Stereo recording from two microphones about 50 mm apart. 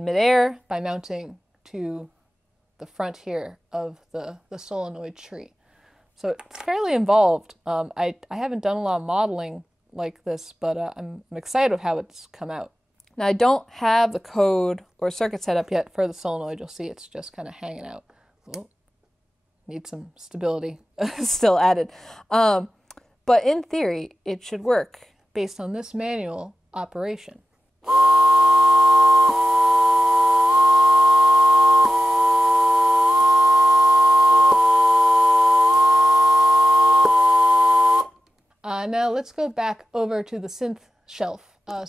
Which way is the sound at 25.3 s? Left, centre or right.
Centre.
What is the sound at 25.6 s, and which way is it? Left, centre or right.
Speech, centre.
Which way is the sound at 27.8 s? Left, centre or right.
Centre.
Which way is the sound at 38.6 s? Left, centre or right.
Centre.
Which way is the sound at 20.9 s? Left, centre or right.
Centre.